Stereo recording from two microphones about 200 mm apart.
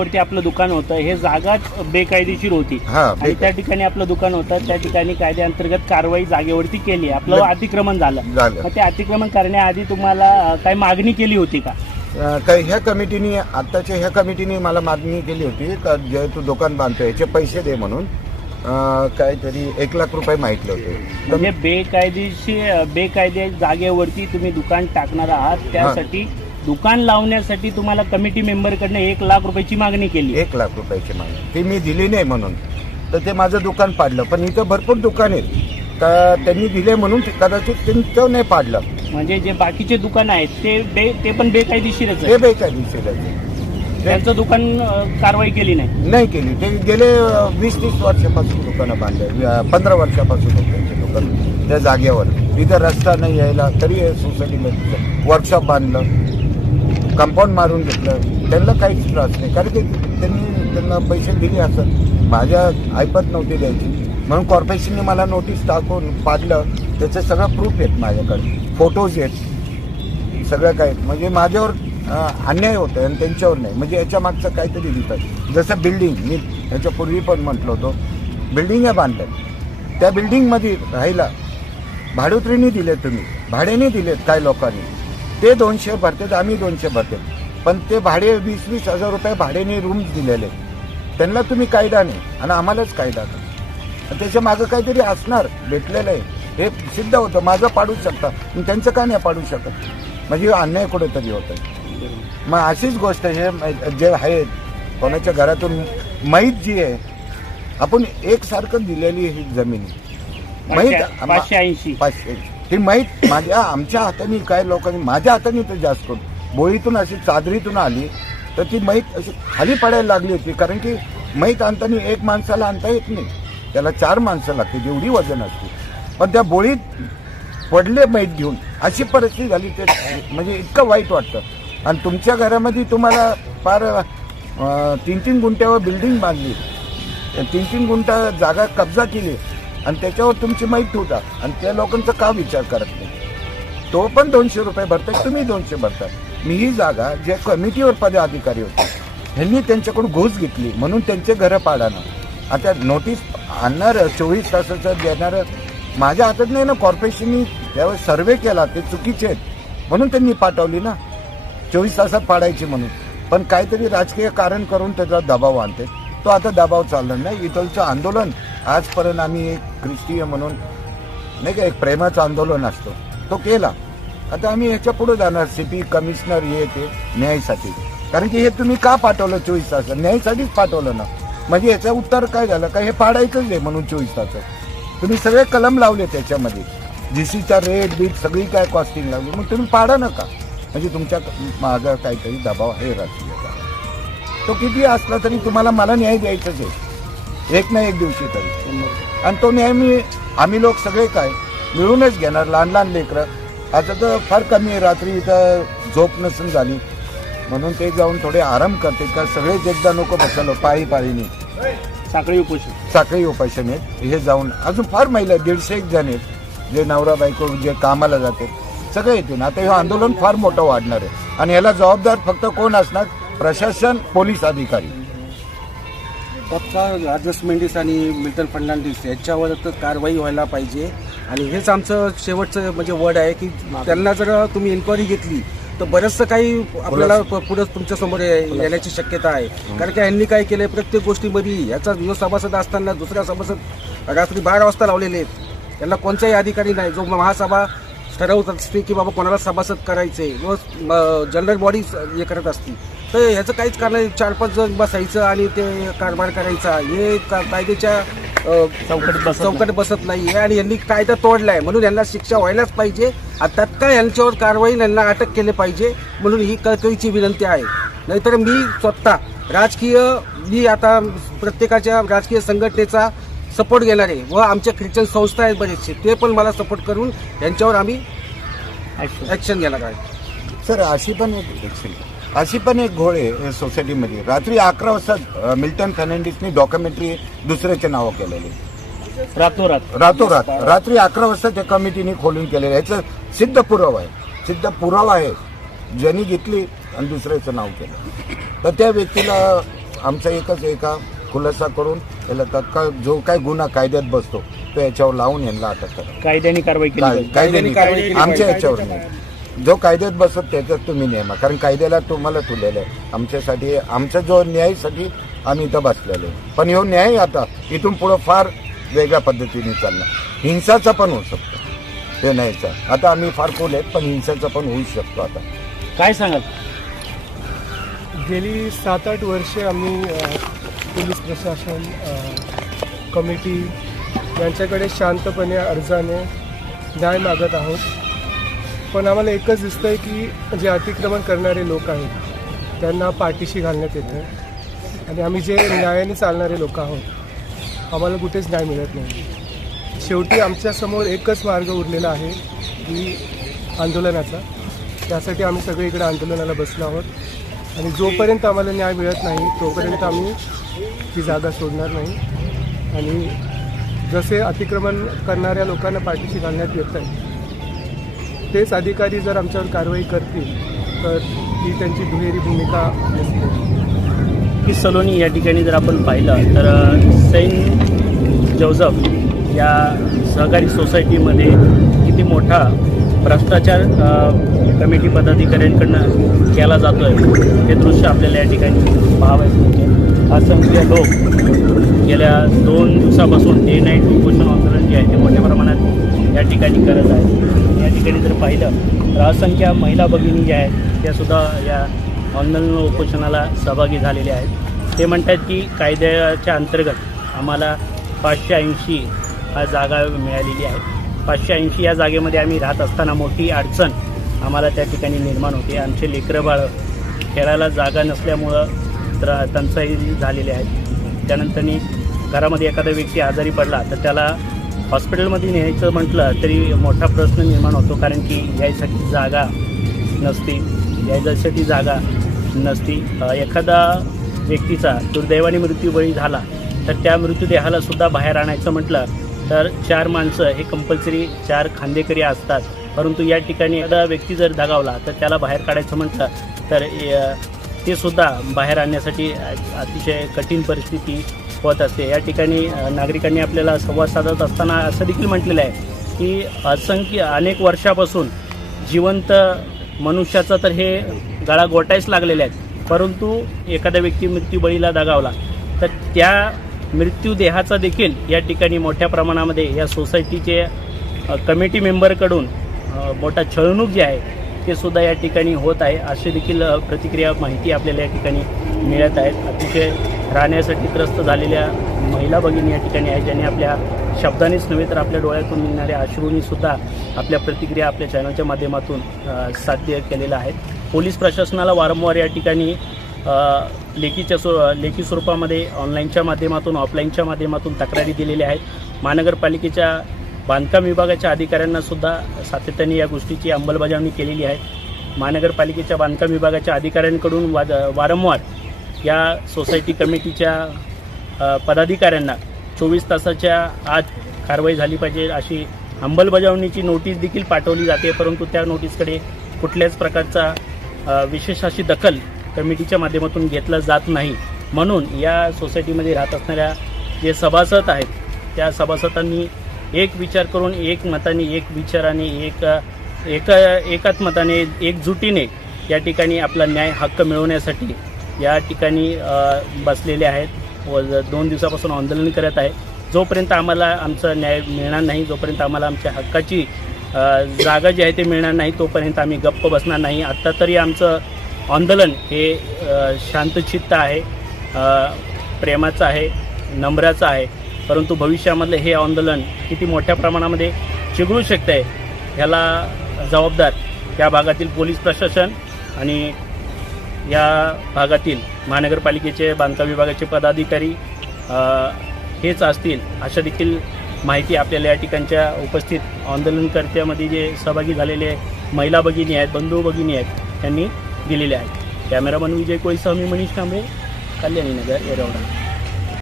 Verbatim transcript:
वरती आपलं दुकान होतं, हे जागाच बेकायदेशीर होती आणि त्या ठिकाणी आपलं दुकान होतं. त्या ठिकाणी कायद्याअंतर्गत कारवाई जागेवरती केली, आपलं अतिक्रमण झालं. मग ते अतिक्रमण करण्याआधी तुम्हाला काही मागणी केली होती का? काही ह्या कमिटीने आताच्या ह्या कमिटीने मला मागणी केली होती का जे तू दुकान बांधतो याचे पैसे दे म्हणून काहीतरी एक लाख रुपये माहितले होते. म्हणजे बेकायदेशीर बेकायदे जागेवरती तुम्ही दुकान टाकणार आहात, त्यासाठी दुकान लावण्यासाठी तुम्हाला कमिटी मेंबरकडनं एक लाख रुपयाची मागणी केली. एक लाख रुपयाची मागणी ती मी दिली नाही म्हणून तर ते माझं दुकान पाडलं. पण इथं भरपूर दुकान आहेत का त्यांनी दिले म्हणून कदाचित त्यांचं नाही पाडलं. म्हणजे जे बाकीचे दुकान आहेत ते बे ते पण बेकायदेशीरच आहे. बेकायदेशीर आहे, त्यांचं दुकान कारवाई केली नाही नाही केली. ते गेले वीस तीस वर्षापासून दुकानं बांधले, पंधरा वर्षापासून त्यांचे दुकान त्या जागेवर. इथं रस्ता नाही यायला तरी सोसायटीमध्ये वर्कशॉप बांधलं, कंपाऊंड मारून घेतलं. त्यांना काहीच त्रास नाही कारण की त्यांनी त्यांना पैसे दिले असत, माझ्या ऐपत नव्हती द्यायची म्हणून कॉर्पोरेशनने मला नोटीस टाकून पाडलं. त्याचे सगळं प्रूफ आहेत माझ्याकडे, फोटोज आहेत, सगळं काय. म्हणजे माझ्यावर अन्याय होतं आणि त्यांच्यावर नाही. म्हणजे याच्या मागचं काहीतरी दिसतं. जसं बिल्डिंग मी ह्याच्या पूर्वी पण म्हटलं होतं, बिल्डिंग आहे बांधल्या, त्या बिल्डिंगमध्ये राहायला भाडोत्रीने दिले, तुम्ही भाड्याने दिलेत काही लोकांनी. ते दोनशे भरतात, आम्ही दोनशे भरते, पण ते भाडे वीस वीस हजार रुपये भाड्याने रूम्स दिलेले. त्यांना तुम्ही कायदा नाही आणि आम्हालाच कायदा नाही. त्याच्या मागं काहीतरी असणार भेटलेलं आहे, हे सिद्ध होतं. माझं पाडू शकता, त्यांचं का नाही पाडू शकत? म्हणजे अन्याय कुठेतरी होतं. मग अशीच गोष्ट हे जे आहेत कोणाच्या घरातून माहीत जी आहे, आपण एकसारखं दिलेली ही जमीन माहीत पाचशे ऐंशी पाचशे ही माहीत माझ्या आमच्या हाताने काय लोकांनी माझ्या हाताने तर जास्त करून बोळीतून अशी चादरीतून आली तर ती माहीत अशी खाली पडायला लागली होती. कारण की माहीत आणताना एक माणसाला आणता येत नाही, त्याला चार माणसं लागते जेवढी वजन असते. पण त्या बोळीत पडले माहीत घेऊन अशी परिस्थिती झाली. ते म्हणजे इतकं वाईट वाटतं. आणि तुमच्या घरामध्ये तुम्हाला फार तीन तीन गुंठ्यावर बिल्डिंग बांधली, तीन तीन गुंठा जागा कब्जा केली आणि त्याच्यावर तुमची माहीत होता आणि त्या लोकांचा का विचार करत नाही? तो पण दोनशे रुपये भरताय, तुम्ही दोनशे भरताय. मी ही जागा जे कमिटीवर पदाधिकारी होते ह्यांनी त्यांच्याकडून घोष घेतली म्हणून त्यांचे घरं पाडाणं. आता नोटीस आणणार चोवीस तासाचं देणार माझ्या हातात नाही ना. कॉर्पोरेशननी त्यावेळेस सर्वे केला, ते चुकीचे आहेत म्हणून त्यांनी पाठवली ना. चोवीस तासात पाडायची म्हणून, पण काहीतरी राजकीय कारण करून त्याचा दबाव आणते. तो आता दबाव चालणार नाही. इथलचं आंदोलन आजपर्यंत आम्ही एक ख्रिस्तीय म्हणून नाही का एक प्रेमाचं आंदोलन असतो तो केला. आता आम्ही ह्याच्या पुढे जाणार. सिटी कमिशनर हे ते न्यायासाठी, कारण की हे तुम्ही का पाठवलं चोवीस तास? न्यायासाठीच पाठवलं ना. म्हणजे याचं उत्तर काय झालं का हे पाडायचंच आहे म्हणून चोवीस तास तुम्ही सगळे कलम लावले त्याच्यामध्ये, जीसीचा रेट बीट सगळी काय कॉस्टिंग लावली, मग तुम्ही पाडा नका. म्हणजे तुमच्या मागं काहीतरी दबाव आहे राजकीयचा. तो किती असला तरी तुम्हाला मला न्याय द्यायचाच आहे एक ना एक दिवशी तरी. आणि तो न्याय मी आम्ही लोक सगळे काय मिळूनच घेणार. लहान लहान लेकरं आता तर फार कमी आहे, रात्री इथं झोप नसून झाली म्हणून ते जाऊन थोडे आराम करते का सगळेच एकदा नको बसलो पाळी पाळीने. साखळी उपोषण साखळी उपोषण आहेत हे जाऊन. अजून फार महिला दीडशे एक जण आहेत जे नवरा बायको जे कामाला जाते सगळे येतील. आता हे आंदोलन फार मोठं वाढणार आहे आणि याला जबाबदार फक्त कोण असणार? प्रशासन, पोलीस अधिकारी. फक्त राजेश मेंडिस आणि मिल्टन फर्नांडिस याच्यावर तर कारवाई व्हायला पाहिजे. आणि हेच आमचं शेवटचं म्हणजे वर्ड आहे की त्यांना जर तुम्ही इन्क्वायरी घेतली तर बरंचसं काही आपल्याला पुढे तुमच्या समोर येण्याची शक्यता आहे. कारण की यांनी काय केलंय प्रत्येक गोष्टीमध्ये याचा जो सभासद असताना दुसऱ्या सभासद रात्री बारा वाजता लावलेले आहेत. त्यांना कोणताही अधिकारी नाही जो महासभा ठरवत असते की बाबा कोणाला सभासद करायचे व जनरल बॉडी हे करत असती. तर ह्याचं काहीच कारण नाही. चार पाच जण बसायचं आणि ते कारभार करायचा हे कायद्याच्या चौकट चौकट बसत नाही आहे. आणि यांनी कायदा तोडलाय म्हणून यांना शिक्षा व्हायलाच पाहिजे. तात्काळ यांच्यावर कारवाई यांना अटक केली पाहिजे म्हणून ही कळकळीची विनंती आहे. नाहीतर मी स्वतः राजकीय मी आता प्रत्येकाच्या राजकीय संघटनेचा सपोर्ट घेणार आहे व आमच्या ख्रिश्चन संस्था आहेत बरेचसे ते पण मला सपोर्ट करून यांच्यावर आम्ही ॲक्शन घेणार आहे. सर अशी पण एक अशी पण एक घोळ आहे सोसायटीमध्ये. रात्री अकरा वाजता मिल्टन फर्नांडिसनी डॉक्युमेंटरी दुसऱ्याचे नावं केलेले रातोरात रातोरात रात्री अकरा वाजता त्या कमिटीने खोलून केलेलं. याचं सिद्ध पुरावा आहे सिद्ध पुरावा आहे ज्यांनी घेतली आणि दुसऱ्याचं नाव केलं. तर त्या व्यक्तीला आमचा एकच एका खुलासा करून त्याला तत्काळ जो काय गुन्हा कायद्यात बसतो तो याच्यावर लावून यांना अटक करा. कायद्याने कारवाई केली कायद्याने आमच्या याच्यावर नाही. जो कायद्यात बसत त्याच्यात तुम्ही नेमा, कारण कायद्याला तुम्हाला ठेवलेलं आहे. आमच्यासाठी आमचा जो न्यायासाठी आम्ही इथं बसलेलो आहे. पण ह्यो न्याय आता इथून पुढं फार वेगळ्या पद्धतीने चालणार. हिंसाचा पण होऊ शकतो ते न्यायचा. आता आम्ही फार कोल आहेत, पण हिंसाचा पण होऊ शकतो. आता काय सांगाल? गेली सात आठ वर्षे आम्ही पोलीस प्रशासन कमिटी यांच्याकडे शांतपणे अर्जाने न्याय मागत आहोत. पण आम्हाला एकच दिसतं आहे की जे अतिक्रमण करणारे लोक आहेत त्यांना पाठीशी घालण्यात येतं आणि आम्ही जे न्यायाने चालणारे लोक आहोत आम्हाला कुठेच न्याय मिळत नाही. शेवटी आमच्यासमोर एकच मार्ग उरलेला आहे की आंदोलनाचा. त्यासाठी आम्ही सगळे इकडे आंदोलनाला बसलो आहोत आणि जोपर्यंत आम्हाला न्याय मिळत नाही तोपर्यंत आम्ही ती जागा सोडणार नाही. आणि जसे अतिक्रमण करणाऱ्या लोकांना पाठीशी घालण्यात येत आहे तेच अधिकारी जर आमच्यावर कारवाई करतील तर ही त्यांची दुहेरी भूमिका असते. की सलोनी या ठिकाणी जर आपण पाहिलं तर सेंट जोसेफ या सहकारी सोसायटीमध्ये किती मोठा भ्रष्टाचार कमिटी पदाधिकाऱ्यांकडून केला जातो आहे हे दृश्य आपल्याला या ठिकाणी पाहावयास मिळते. असंख्य लोक गेल्या दोन दिवसापासून डे नाईट उपोषण आंदोलन जे आहे ते मोठ्या प्रमाणात या ठिकाणी करत आहे. या ठिकाणी जर पाहिलं तर असंख्य महिला भगिनी ज्या आहेत त्यासुद्धा या आंदोलन उपोषणाला सहभागी झालेले आहेत. ते म्हणतात की कायद्याच्या अंतर्गत आम्हाला पाचशे ऐंशी हा जागा मिळालेली आहे. पाचशे ऐंशी या जागेमध्ये आम्ही राहत असताना मोठी अडचण आम्हाला त्या ठिकाणी निर्माण होते. आमचे लेकरं बाळं खेळायला जागा नसल्यामुळं तर टंचाई झालेली आहे. त्यानंतरनी घरामध्ये एखादा व्यक्ती आजारी पडला तर त्याला हॉस्पिटलमध्ये न्यायचं म्हटलं तरी मोठा प्रश्न निर्माण होतो, कारण की यायसाठी जागा नसते, यायसाठी जागा नसती. एखादा व्यक्तीचा दुर्दैवाने मृत्यूबळी झाला तर त्या मृत्यूदेहाला सुद्धा बाहेर आणायचं म्हटलं तर चार माणसं हे कंपल्सरी चार खांदेकरी असतात. परंतु या ठिकाणी एखादा व्यक्ती जर दगावला तर त्याला बाहेर काढायचं म्हटलं तर ते सुद्धा बाहेर आणण्यासाठी अतिशय कठीण परिस्थिती होत असते. या ठिकाणी नागरिकांनी आपल्याला संवाद साधत असताना असं देखील म्हटलेलं आहे की असंख्य अनेक वर्षापासून जिवंत मनुष्याचं तर हे गळा गोटायच लागलेले आहेत, परंतु एखाद्या व्यक्ती मृत्यूबळीला दगावला तर त्या मृत्यूदेहाचा देखील या ठिकाणी मोठ्या प्रमाणामध्ये या सोसायटीचे कमिटी मेंबरकडून मोठा छळवणूक जे आहे ते सुद्धा या ठिकाणी होत आहे. अशी देखील प्रतिक्रिया माहिती आपल्याला या ठिकाणी मिळत आहेत. अतिशय राहण्यासाठी त्रस्त झालेल्या महिला भगिनी या ठिकाणी आहेत ज्यांनी आपल्या शब्दानेच नव्हे तर आपल्या डोळ्यातून निघणाऱ्या अश्रूंनीसुद्धा आपल्या प्रतिक्रिया आपल्या चॅनलच्या माध्यमातून साध्य केलेल्या आहेत. पोलीस प्रशासनाला वारंवार या ठिकाणी लेखीच्या स्व लेखी स्वरूपामध्ये ऑनलाईनच्या माध्यमातून ऑफलाईनच्या माध्यमातून तक्रारी दिलेल्या आहेत. महानगरपालिकेच्या बांधकाम विभागाच्या अधिकाऱ्यांनासुद्धा सातत्याने या गोष्टीची अंमलबजावणी केलेली आहे. महानगरपालिकेच्या बांधकाम विभागाच्या अधिकाऱ्यांकडून वाद वारंवार या सोसायटी कमिटीच्या पदाधिकाऱ्यांना चोवीस तासाच्या आत कारवाई झाली पाहिजे अशी अंमलबजावणीची नोटीस देखील पाठवली जाते, परंतु त्या नोटीसकडे कुठल्याच प्रकारचा विशेष अशी दखल कमिटीच्या माध्यमातून घेतला जात नाही. म्हणून या सोसायटीमध्ये राहत असणाऱ्या जे सभासद आहेत त्या सभासदांनी एक विचार करून एक मताने एक विचाराने एक एका एकाच मताने एकजुटीने या ठिकाणी आपला न्याय हक्क मिळवण्यासाठी या ठिकाणी बसलेले आहेत व दोन दिवसापासून आंदोलन करत आहे. जोपर्यंत आम्हाला आमचा न्याय मिळणार नाही, जोपर्यंत आम्हाला आमच्या हक्काची जागा जी आहे ते मिळणार नाही तोपर्यंत आम्ही गप्प बसणार नाही. आत्ता तरी आमचं आंदोलन हे शांतचित्त आहे, प्रेमाचं आहे, नम्राचं आहे, परंतु भविष्यामधलं हे आंदोलन किती मोठ्या प्रमाणामध्ये चिघळू शकतं आहे ह्याला जबाबदार या भागातील पोलीस प्रशासन आणि या भागातील महानगरपालिकेचे बांधकाम विभागाचे पदाधिकारी हेच असतील अशा देखील माहिती आपल्याला या ठिकाणच्या उपस्थित आंदोलनकर्त्यामध्ये जे सहभागी झालेले महिला भगिनी आहेत, बंधू भगिनी आहेत त्यांनी दिलेले आहेत. कॅमेरामन विजय कोळीसह मी मनीष कांबळे, कल्याणीनगर, येरवडा.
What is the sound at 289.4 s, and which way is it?
Speech, 35° left (ahead or behind).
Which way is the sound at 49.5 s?
10° left (ahead or behind).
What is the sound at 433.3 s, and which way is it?
A man's voice, 5° left (ahead or behind).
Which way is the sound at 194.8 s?
5° left (ahead or behind).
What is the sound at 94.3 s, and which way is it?
Speech, 10° left (ahead or behind).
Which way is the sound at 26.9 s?
30° left (ahead or behind).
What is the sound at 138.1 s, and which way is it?
A man's voice, 10° left (ahead or behind).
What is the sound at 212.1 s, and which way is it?
Speech, 30° left (ahead or behind).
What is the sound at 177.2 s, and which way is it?
A man's voice, 10° left (ahead or behind).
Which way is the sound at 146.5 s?
10° left (ahead or behind).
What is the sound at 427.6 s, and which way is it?
Speech, 15° left (ahead or behind).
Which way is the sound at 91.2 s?
10° left (ahead or behind).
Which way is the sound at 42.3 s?
10° left (ahead or behind).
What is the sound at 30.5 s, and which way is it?
Speech, 10° left (ahead or behind).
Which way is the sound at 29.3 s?
25° left (ahead or behind).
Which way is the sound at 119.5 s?
10° left (ahead or behind).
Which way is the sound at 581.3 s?
Centre (ahead or behind).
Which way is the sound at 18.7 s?
5° left (ahead or behind).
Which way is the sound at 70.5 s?
10° left (ahead or behind).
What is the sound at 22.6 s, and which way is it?
Speech, 40° left (ahead or behind).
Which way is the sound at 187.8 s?
10° left (ahead or behind).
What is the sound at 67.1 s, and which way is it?
Speech, 5° left (ahead or behind).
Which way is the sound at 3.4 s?
35° left (ahead or behind).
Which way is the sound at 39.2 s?
40° left (ahead or behind).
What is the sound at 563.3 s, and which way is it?
A man's voice, 5° right (ahead or behind).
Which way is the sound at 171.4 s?
10° left (ahead or behind).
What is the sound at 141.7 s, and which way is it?
Speech, 10° left (ahead or behind).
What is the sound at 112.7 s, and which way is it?
Speech, 5° left (ahead or behind).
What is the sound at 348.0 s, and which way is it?
Speech, centre (ahead or behind).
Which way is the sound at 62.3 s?
10° left (ahead or behind).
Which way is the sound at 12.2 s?
5° left (ahead or behind).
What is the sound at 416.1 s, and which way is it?
Speech, centre (ahead or behind).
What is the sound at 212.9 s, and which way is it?
Speech, 5° left (ahead or behind).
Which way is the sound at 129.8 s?
50° right (ahead or behind).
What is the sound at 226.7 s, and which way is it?
Speech, 25° left (ahead or behind).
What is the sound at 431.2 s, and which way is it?
Speech, 15° left (ahead or behind).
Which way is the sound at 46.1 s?
5° left (ahead or behind).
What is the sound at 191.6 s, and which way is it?
Speech, 5° left (ahead or behind).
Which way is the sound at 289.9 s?
10° left (ahead or behind).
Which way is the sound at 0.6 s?
40° left (ahead or behind).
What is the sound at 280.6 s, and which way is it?
Speech, 25° right (ahead or behind).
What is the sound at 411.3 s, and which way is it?
Speech, 10° left (ahead or behind).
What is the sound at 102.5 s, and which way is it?
Speech, 10° left (ahead or behind).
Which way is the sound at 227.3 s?
10° left (ahead or behind).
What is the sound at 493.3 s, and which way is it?
A man's voice, 5° right (ahead or behind).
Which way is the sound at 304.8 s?
10° left (ahead or behind).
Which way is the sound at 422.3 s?
10° left (ahead or behind).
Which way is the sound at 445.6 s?
Centre (ahead or behind).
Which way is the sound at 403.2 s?
Centre (ahead or behind).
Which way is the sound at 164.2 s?
10° left (ahead or behind).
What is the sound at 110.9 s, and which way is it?
Speech, 40° left (ahead or behind).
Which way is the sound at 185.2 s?
5° left (ahead or behind).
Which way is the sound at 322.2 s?
15° left (ahead or behind).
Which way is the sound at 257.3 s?
5° left (ahead or behind).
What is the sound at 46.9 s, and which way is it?
Vehicle, 10° left (ahead or behind).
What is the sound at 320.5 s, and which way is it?
Speech, 10° left (ahead or behind).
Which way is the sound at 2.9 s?
10° left (ahead or behind).